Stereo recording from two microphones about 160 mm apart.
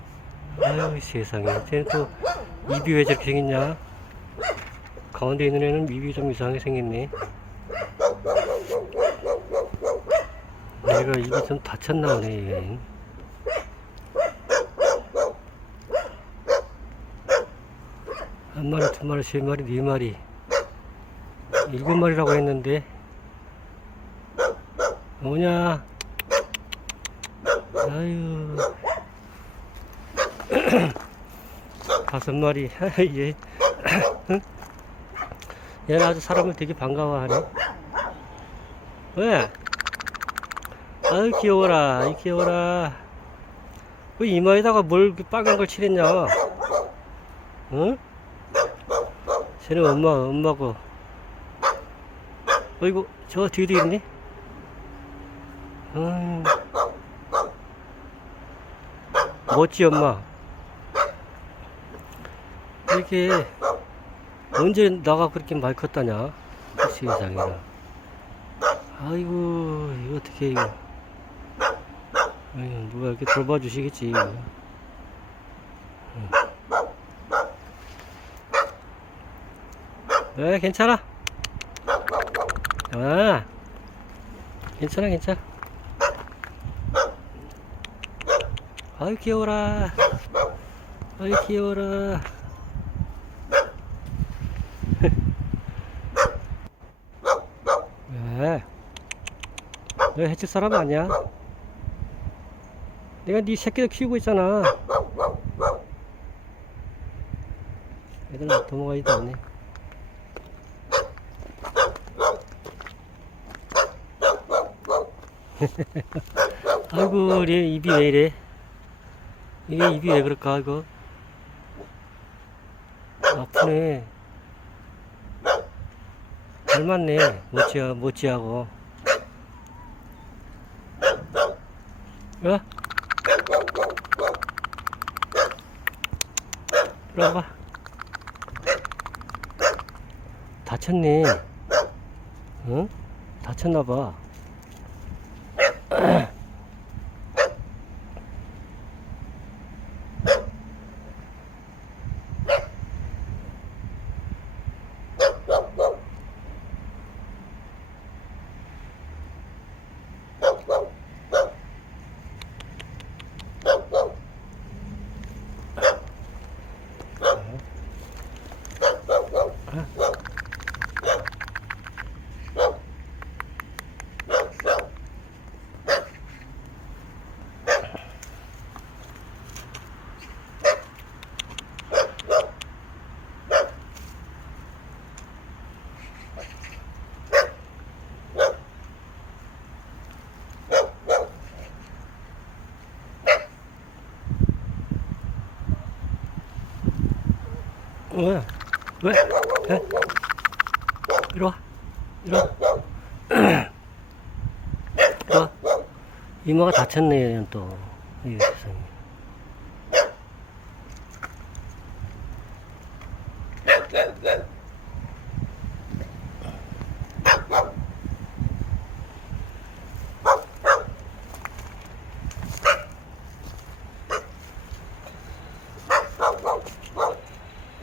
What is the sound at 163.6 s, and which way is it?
Dog, 30° left (ahead or behind).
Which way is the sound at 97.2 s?
Centre (ahead or behind).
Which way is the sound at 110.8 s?
30° left (ahead or behind).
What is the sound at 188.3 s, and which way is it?
Dog, 35° right (ahead or behind).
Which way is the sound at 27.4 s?
25° right (ahead or behind).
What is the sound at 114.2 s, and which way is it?
Dog, 35° left (ahead or behind).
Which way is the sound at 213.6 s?
85° right.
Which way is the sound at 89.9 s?
70° right (ahead or behind).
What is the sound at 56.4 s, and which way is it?
Dog, 30° right (ahead or behind).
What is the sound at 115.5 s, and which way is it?
Speech, 10° right (ahead or behind).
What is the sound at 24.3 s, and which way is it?
Dog, 25° right (ahead or behind).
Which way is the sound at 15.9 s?
20° left (ahead or behind).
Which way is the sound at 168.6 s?
40° left (ahead or behind).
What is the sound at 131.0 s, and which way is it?
Dog, 5° left (ahead or behind).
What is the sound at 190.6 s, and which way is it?
Dog, 90° right.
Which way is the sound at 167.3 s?
30° left (ahead or behind).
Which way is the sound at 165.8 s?
5° right (ahead or behind).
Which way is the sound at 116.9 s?
Centre (ahead or behind).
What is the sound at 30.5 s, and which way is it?
Dog, centre (ahead or behind).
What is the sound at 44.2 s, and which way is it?
Speech, 5° right (ahead or behind).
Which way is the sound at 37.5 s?
40° left (ahead or behind).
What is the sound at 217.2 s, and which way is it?
Dog, 75° right (ahead or behind).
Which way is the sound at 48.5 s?
45° right (ahead or behind).